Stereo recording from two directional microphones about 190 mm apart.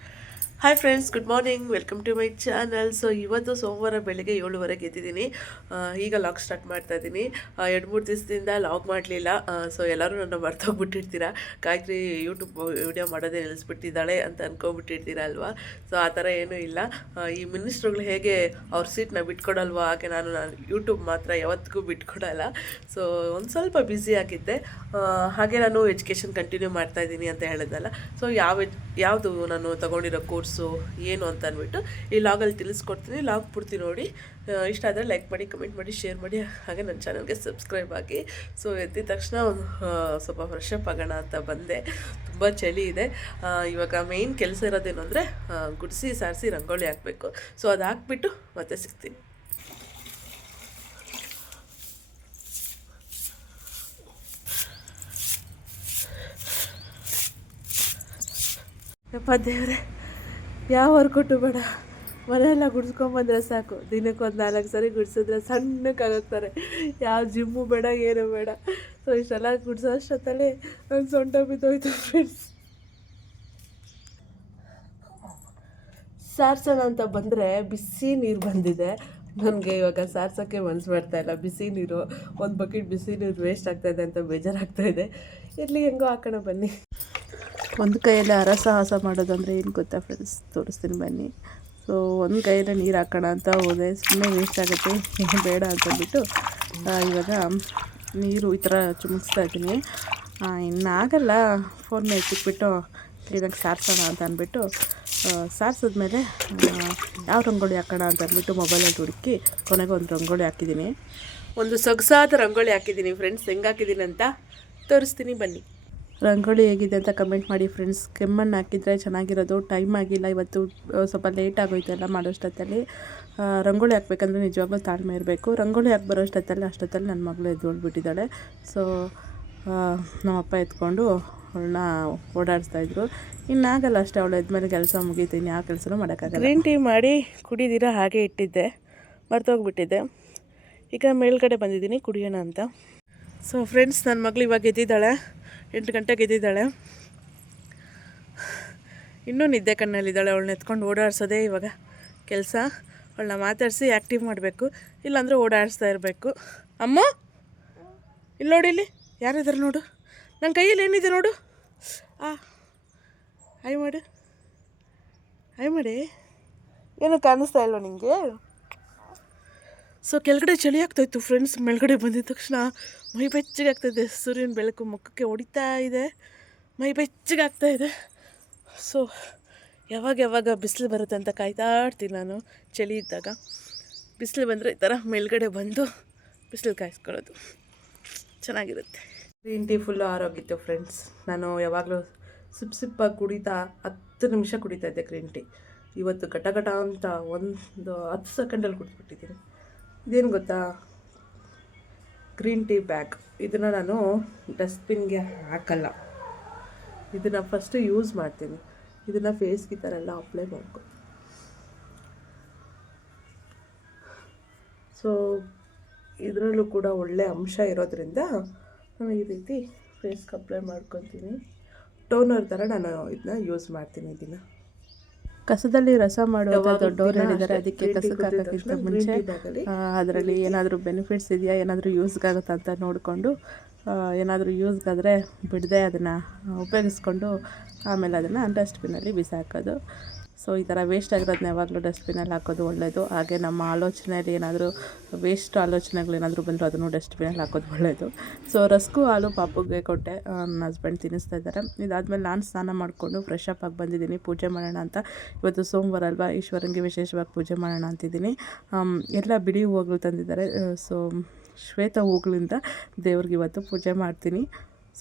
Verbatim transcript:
Hi friends, good morning, welcome to my channel. So ಇವತ್ತು ಸೋಮವಾರ ಬೆಳಗ್ಗೆ ಏಳುವರೆಗೆ ಎದ್ದಿದ್ದೀನಿ. ಈಗ ಲಾಗ್ ಸ್ಟಾರ್ಟ್ ಮಾಡ್ತಾ ಇದ್ದೀನಿ. ಎರಡು ಮೂರು ದಿವಸದಿಂದ ಲಾಗ್ ಮಾಡಲಿಲ್ಲ. ಸೊ ಎಲ್ಲರೂ ನನ್ನ ಮರ್ತೋಗ್ಬಿಟ್ಟಿರ್ತೀರ, ಗಾಯತ್ರಿ ಯೂಟ್ಯೂಬ್ ವಿಡಿಯೋ ಮಾಡೋದೇ ನಿಲ್ಲಿಸ್ಬಿಟ್ಟಿದ್ದಾಳೆ ಅಂತ ಅನ್ಕೊಬಿಟ್ಟಿರ್ತೀರ ಅಲ್ವಾ. ಸೊ ಆ ಥರ ಏನೂ ಇಲ್ಲ. ಈ ಮಿನಿಸ್ಟ್ರುಗಳು ಹೇಗೆ ಅವ್ರ ಸೀಟ್ನ ಬಿಟ್ಕೊಡಲ್ವ, ಹಾಗೆ ನಾನು ನಾನು ಯೂಟ್ಯೂಬ್ ಮಾತ್ರ ಯಾವತ್ತಿಗೂ ಬಿಟ್ಕೊಡಲ್ಲ. ಸೊ ಒಂದು ಸ್ವಲ್ಪ ಬ್ಯುಸಿ ಆಗಿದ್ದೆ. ಹಾಗೆ ನಾನು ಎಜುಕೇಷನ್ ಕಂಟಿನ್ಯೂ ಮಾಡ್ತಾಯಿದ್ದೀನಿ ಅಂತ ಹೇಳಿದ್ನಲ್ಲ. ಸೊ ಯಾವ ಯಾವುದು ನಾನು ತೊಗೊಂಡಿರೋ ಕೋರ್ಸು ಏನು ಅಂತ ಅಂದ್ಬಿಟ್ಟು ಈ ಲಾಗಲ್ಲಿ ತಿಳಿಸ್ಕೊಡ್ತೀನಿ. ಲಾಗ್ ಪೂರ್ತಿ ನೋಡಿ. ಇಷ್ಟ ಆದರೆ ಲೈಕ್ ಮಾಡಿ, ಕಮೆಂಟ್ ಮಾಡಿ, ಶೇರ್ ಮಾಡಿ, ಹಾಗೆ ನನ್ನ ಚಾನಲ್ಗೆ ಸಬ್ಸ್ಕ್ರೈಬ್ ಆಗಿ. ಸೊ ಎದ್ದಿದ ತಕ್ಷಣ ಒಂದು ಸ್ವಲ್ಪ ಫ್ರೆಶ್ ಅಪ್ ಆಗೋಣ ಅಂತ ಬಂದೆ. ತುಂಬ ಚಳಿ ಇದೆ. ಇವಾಗ ಮೇಯ್ನ್ ಕೆಲಸ ಇರೋದೇನು ಅಂದರೆ ಗುಡಿಸಿ ಸಾರಿಸಿ ರಂಗೋಲಿ ಹಾಕಬೇಕು. ಸೊ ಅದು ಹಾಕ್ಬಿಟ್ಟು ಮತ್ತೆ ಸಿಗ್ತೀನಿ. ಯಪ್ಪ ದೇವ್ರೆ, ಯಾವ ಹೊರ್ಕೊಟ್ಟು ಬೇಡ, ಮನೆಯೆಲ್ಲ ಗುಡಿಸ್ಕೊಂಬಂದ್ರೆ ಸಾಕು. ದಿನಕ್ಕೆ ಒಂದು ನಾಲ್ಕು ಸರಿ ಗುಡಿಸಿದ್ರೆ ಸಣ್ಣಕ್ಕಾಗೋಗ್ತಾರೆ. ಯಾವ ಜಿಮ್ಮು ಬೇಡ, ಏನೂ ಬೇಡ. ಸೊ ಇಷ್ಟೆಲ್ಲ ಗುಡಿಸೋ ಅಷ್ಟೊತ್ತಲ್ಲಿ ಒಂದು ಸೊಂಟ ಬಿದ್ದೋಯ್ತು ಫ್ರೆಂಡ್ಸ್. ಸಾರ್ಸೋಣ ಅಂತ ಬಂದರೆ ಬಿಸಿ ನೀರು ಬಂದಿದೆ. ನನಗೆ ಇವಾಗ ಸಾರ್ಸೋಕ್ಕೆ ಮನಸ್ಸು ಬರ್ತಾಯಿಲ್ಲ. ಬಿಸಿ ನೀರು, ಒಂದು ಬಕೆಟ್ ಬಿಸಿ ನೀರು ವೇಸ್ಟ್ ಆಗ್ತಾಯಿದೆ ಅಂತ ಬೇಜಾರಾಗ್ತಾಯಿದೆ. ಇರಲಿ, ಹೆಂಗೋ ಹಾಕೋಣ ಬನ್ನಿ. ಒಂದು ಕೈಯಲ್ಲಿ ಹರಸಾಹಸ ಮಾಡೋದಂದರೆ ಏನು ಗೊತ್ತಾ ಫ್ರೆಂಡ್ಸ್, ತೋರಿಸ್ತೀನಿ ಬನ್ನಿ. ಸೊ ಒಂದು ಕೈಯಲ್ಲಿ ನೀರು ಹಾಕೋಣ ಅಂತ ಹೋದೆ, ಸುಮ್ಮನೆ ವೇಸ್ಟ್ ಆಗುತ್ತೆ, ಬೇಡ ಅಂತಂದ್ಬಿಟ್ಟು ಇವಾಗ ನೀರು ಈ ಥರ ಚುಮುಕ್ಸ್ತಾ ಇದ್ದೀನಿ. ಇನ್ನಾಗಲ್ಲ, ಫೋನ್ ಮೇಲೆ ಇಟ್ಬಿಟ್ಟು ಕ್ಲೀನಾಗಿ ಸಾರಿಸೋಣ ಅಂತ ಅಂದ್ಬಿಟ್ಟು ಸಾರಿಸಿದ್ಮೇಲೆ ಯಾವ ರಂಗೋಲಿ ಹಾಕೋಣ ಅಂತ ಅಂದ್ಬಿಟ್ಟು ಮೊಬೈಲಲ್ಲಿ ಹುಡುಕಿ ಕೊನೆಗೆ ಒಂದು ರಂಗೋಲಿ ಹಾಕಿದ್ದೀನಿ. ಒಂದು ಸೊಗಸಾದ ರಂಗೋಲಿ ಹಾಕಿದ್ದೀನಿ ಫ್ರೆಂಡ್ಸ್. ಹೆಂಗೆ ಹಾಕಿದ್ದೀನಿ ಅಂತ ತೋರಿಸ್ತೀನಿ ಬನ್ನಿ. ರಂಗೋಲಿ ಹೇಗಿದೆ ಅಂತ ಕಮೆಂಟ್ ಮಾಡಿ ಫ್ರೆಂಡ್ಸ್. ಕೆಮ್ಮಣ್ಣು ಹಾಕಿದರೆ ಚೆನ್ನಾಗಿರೋದು. ಟೈಮ್ ಆಗಿಲ್ಲ ಇವತ್ತು, ಸ್ವಲ್ಪ ಲೇಟ್ ಆಗೋಯ್ತು ಎಲ್ಲ ಮಾಡೋಷ್ಟೊತ್ತಲ್ಲಿ. ರಂಗೋಲಿ ಹಾಕ್ಬೇಕಂದ್ರೆ ನಿಜವಾಗ್ಲೂ ತಾಳ್ಮೆ ಇರಬೇಕು. ರಂಗೋಲಿ ಹಾಕಿ ಬರೋಷ್ಟೊತ್ತಲ್ಲಿ ಅಷ್ಟೊತ್ತಲ್ಲಿ ನನ್ನ ಮಗಳು ಎದ್ದೋಳ್ಬಿಟ್ಟಿದ್ದಾಳೆ. ಸೊ ನಮ್ಮಪ್ಪ ಎತ್ಕೊಂಡು ಅವಳನ್ನ ಓಡಾಡಿಸ್ತಾಯಿದ್ರು. ಇನ್ನಾಗಲ್ಲ ಅಷ್ಟೇ, ಅವಳು ಎದ್ಮೇಲೆ ಕೆಲಸ ಮುಗೀತೀನಿ, ಯಾವ ಕೆಲಸನೂ ಮಾಡೋಕ್ಕಾಗಲ್ಲ. ಗ್ರೀನ್ ಟೀ ಮಾಡಿ ಕುಡಿದಿರ ಹಾಗೆ ಇಟ್ಟಿದ್ದೆ, ಮರ್ತೋಗ್ಬಿಟ್ಟಿದ್ದೆ. ಈಗ ಮೇಲ್ಗಡೆ ಬಂದಿದ್ದೀನಿ ಕುಡಿಯೋಣ ಅಂತ. ಸೊ ಫ್ರೆಂಡ್ಸ್, ನನ್ನ ಮಗಳು ಇವಾಗ ಎದ್ದಿದ್ದಾಳೆ, ಎಂಟು ಗಂಟೆಗೆ ಎದ್ದಿದ್ದಾಳೆ. ಇನ್ನೂ ನಿದ್ದೆ ಕಣ್ಣಲ್ಲಿದ್ದಾಳೆ. ಅವಳನ್ನ ಎತ್ಕೊಂಡು ಓಡಾಡ್ಸೋದೇ ಇವಾಗ ಕೆಲಸ. ಅವಳನ್ನ ಮಾತಾಡಿಸಿ ಆ್ಯಕ್ಟಿವ್ ಮಾಡಬೇಕು, ಇಲ್ಲಾಂದರೆ ಓಡಾಡಿಸ್ತಾ ಇರಬೇಕು. ಅಮ್ಮ ಇಲ್ಲಿ ನೋಡಿಲ್ಲಿ ಯಾರಿದ್ದಾರೆ ನೋಡು, ನನ್ನ ಕೈಯಲ್ಲಿ ಏನಿದೆ ನೋಡು. ಆ ಆಯ್ ಮಾಡು, ಆಯ್ ಮಾಡಿ. ಏನೂ ಕಾಣಿಸ್ತಾ ಇಲ್ವ ನಿಮಗೆ? ಸೊ ಕೆಳಗಡೆ ಚಳಿ ಆಗ್ತಾಯಿತ್ತು ಫ್ರೆಂಡ್ಸ್. ಮೇಲ್ಗಡೆ ಬಂದಿದ ತಕ್ಷಣ ಮೈ ಬೆಚ್ಚಗೆ ಆಗ್ತಾಯಿದೆ. ಸೂರ್ಯನ ಬೆಳಕು ಮುಖಕ್ಕೆ ಹೊಡಿತಾ ಇದೆ, ಮೈ ಬೆಚ್ಚಗೆ ಆಗ್ತಾಯಿದೆ. ಸೊ ಯಾವಾಗ ಯಾವಾಗ ಬಿಸಿಲು ಬರುತ್ತೆ ಅಂತ ಕಾಯ್ತಾ ಇರ್ತೀನಿ ನಾನು. ಚಳಿ ಇದ್ದಾಗ ಬಿಸಿಲು ಬಂದರೆ ಈ ಥರ ಮೇಲ್ಗಡೆ ಬಂದು ಬಿಸಿಲು ಕಾಯಿಸ್ಕೊಳ್ಳೋದು ಚೆನ್ನಾಗಿರುತ್ತೆ. Green tea full ಆರೋಗಿತ್ತು friends. ನಾನು ಯಾವಾಗಲೂ ಸಿಪ್ ಸಿಪ್ಪಾಗಿ ಕುಡಿತಾ ಹತ್ತು ನಿಮಿಷ ಕುಡಿತಾ ಇದ್ದೆ ಗ್ರೀನ್ ಟೀ. ಇವತ್ತು ಘಟ ಘಟ ಅಂತ ಒಂದು ಹತ್ತು ಸೆಕೆಂಡಲ್ಲಿ ಕುಡಿದ್ಬಿಟ್ಟಿದ್ದೀನಿ. ಇದೇನು ಗೊತ್ತಾ, ಗ್ರೀನ್ ಟೀ ಬ್ಯಾಗ್. ಇದನ್ನು ನಾನು ಡಸ್ಟ್ಬಿನ್ಗೆ ಹಾಕಲ್ಲ, ಇದನ್ನು ಫಸ್ಟು ಯೂಸ್ ಮಾಡ್ತೀನಿ. ಇದನ್ನು ಫೇಸ್ಗೆ ಈ ಥರ ಎಲ್ಲ ಅಪ್ಲೈ ಮಾಡ್ಕೊ. ಸೊ ಇದರಲ್ಲೂ ಕೂಡ ಒಳ್ಳೆ ಅಂಶ ಇರೋದ್ರಿಂದ ನಾನು ಈ ರೀತಿ ಫೇಸ್ಗೆ ಅಪ್ಲೈ ಮಾಡ್ಕೊತೀನಿ. ಟೋನರ್ ಥರ ನಾನು ಇದನ್ನ ಯೂಸ್ ಮಾಡ್ತೀನಿ. ಇದನ್ನು ಕಸದಲ್ಲಿ ರಸ ಮಾಡುವಾಗ ದೊಡ್ಡವರು ಹೇಳಿದ್ದಾರೆ, ಅದಕ್ಕೆ ಕಸಕ್ಕೆ ಹಾಕೋಕ್ಕಿಂತ ಮುಂಚೆ ಅದರಲ್ಲಿ ಏನಾದರೂ ಬೆನಿಫಿಟ್ಸ್ ಇದೆಯಾ, ಏನಾದರೂ ಯೂಸ್ಗಾಗುತ್ತಾ ಅಂತ ನೋಡಿಕೊಂಡು ಏನಾದರೂ ಯೂಸ್ಗಾದರೆ ಬಿಡದೆ ಅದನ್ನು ಉಪಯೋಗಿಸ್ಕೊಂಡು ಆಮೇಲೆ ಅದನ್ನು ಡಸ್ಟ್ಬಿನ್ನಲ್ಲಿ ಬಿಸಾಕೋದು. ಸೊ ಈ ಥರ ವೇಸ್ಟ್ ಆಗಿರೋದನ್ನ ಯಾವಾಗಲೂ ಡಸ್ಟ್ಬಿನಲ್ಲಿ ಹಾಕೋದು ಒಳ್ಳೆಯದು. ಹಾಗೆ ನಮ್ಮ ಆಲೋಚನೆಯಲ್ಲಿ ಏನಾದರೂ ವೇಸ್ಟ್ ಆಲೋಚನೆಗಳೇನಾದರೂ ಬಂದರೂ ಅದನ್ನು ಡಸ್ಟ್ಬಿನಲ್ಲಿ ಹಾಕೋದು ಒಳ್ಳೆಯದು. ಸೊ ರಸ್ಕು ಹಾಲು ಪಾಪುಗೆ ಕೊಟ್ಟೆ, ನನ್ನ ಹಸ್ಬೆಂಡ್ ತಿನ್ನಿಸ್ತಾ ಇದ್ದಾರೆ. ಇದಾದಮೇಲೆ ನಾನು ಸ್ನಾನ ಮಾಡಿಕೊಂಡು ಫ್ರೆಶ್ ಅಪ್ ಆಗಿ ಬಂದಿದ್ದೀನಿ ಪೂಜೆ ಮಾಡೋಣ ಅಂತ. ಇವತ್ತು ಸೋಮವಾರ ಅಲ್ವಾ, ಈಶ್ವರನಿಗೆ ವಿಶೇಷವಾಗಿ ಪೂಜೆ ಮಾಡೋಣ ಅಂತಿದ್ದೀನಿ. ಎಲ್ಲ ಬಿಡಿ ಹೂವುಗಳು ತಂದಿದ್ದಾರೆ. ಸೊ ಶ್ವೇತ ಹೂಗಳಿಂದ ದೇವ್ರಿಗೆ ಇವತ್ತು ಪೂಜೆ ಮಾಡ್ತೀನಿ.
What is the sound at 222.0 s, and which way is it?
Speech, 15° left (ahead or behind).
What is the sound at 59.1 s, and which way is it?
A woman's voice, 15° left (ahead or behind).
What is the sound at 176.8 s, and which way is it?
Speech, centre (ahead or behind).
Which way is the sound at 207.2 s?
10° left (ahead or behind).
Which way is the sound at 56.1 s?
10° right (ahead or behind).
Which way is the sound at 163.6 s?
5° right (ahead or behind).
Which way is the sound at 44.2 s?
5° left (ahead or behind).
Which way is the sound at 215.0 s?
10° left (ahead or behind).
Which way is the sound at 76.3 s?
20° left (ahead or behind).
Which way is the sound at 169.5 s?
5° right (ahead or behind).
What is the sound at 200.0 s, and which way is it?
A man's voice, 15° left (ahead or behind).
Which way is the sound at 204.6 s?
30° left (ahead or behind).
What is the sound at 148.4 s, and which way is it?
Speech, centre (ahead or behind).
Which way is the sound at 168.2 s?
5° left (ahead or behind).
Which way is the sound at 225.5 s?
20° right (ahead or behind).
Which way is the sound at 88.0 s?
20° right (ahead or behind).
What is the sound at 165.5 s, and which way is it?
Speech, 5° right (ahead or behind).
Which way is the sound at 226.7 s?
20° right (ahead or behind).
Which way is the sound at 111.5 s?
Centre (ahead or behind).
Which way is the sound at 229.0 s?
20° right (ahead or behind).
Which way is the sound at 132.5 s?
20° right (ahead or behind).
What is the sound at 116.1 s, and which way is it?
Speech, 20° right (ahead or behind).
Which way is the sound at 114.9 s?
5° left (ahead or behind).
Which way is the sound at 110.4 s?
25° right (ahead or behind).